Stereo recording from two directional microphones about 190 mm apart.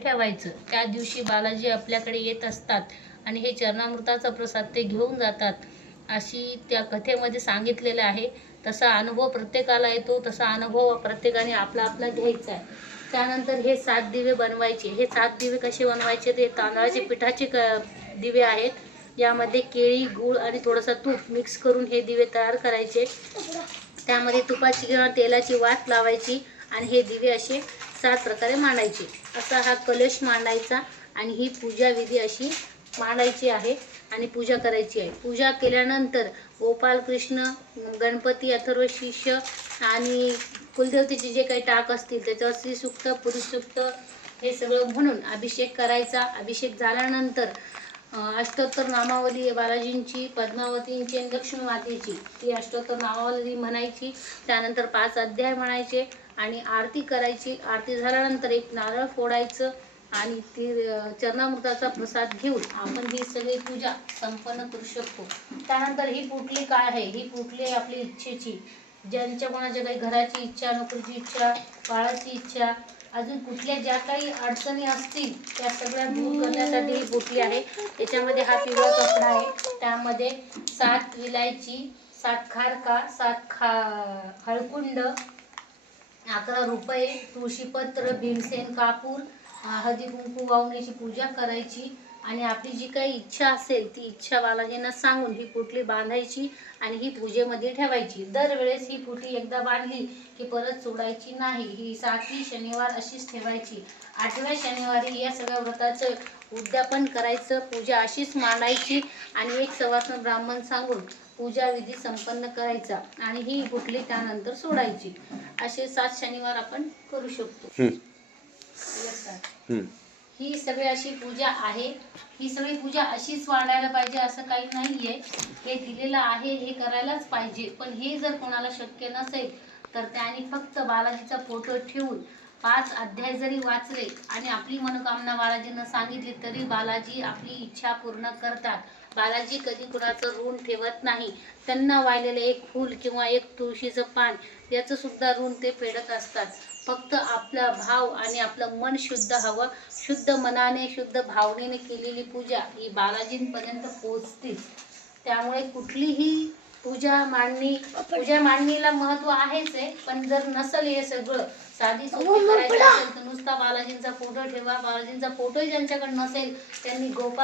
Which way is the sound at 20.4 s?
65° left (ahead or behind).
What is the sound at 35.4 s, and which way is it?
A woman's voice, 80° left.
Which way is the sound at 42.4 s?
90° left.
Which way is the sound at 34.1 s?
65° left (ahead or behind).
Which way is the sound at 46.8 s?
80° left.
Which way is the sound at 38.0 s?
75° left (ahead or behind).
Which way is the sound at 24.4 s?
75° left (ahead or behind).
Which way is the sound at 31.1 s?
75° left (ahead or behind).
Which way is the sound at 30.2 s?
65° left (ahead or behind).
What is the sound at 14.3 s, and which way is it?
A woman's voice, 65° left (ahead or behind).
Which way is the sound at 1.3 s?
65° left (ahead or behind).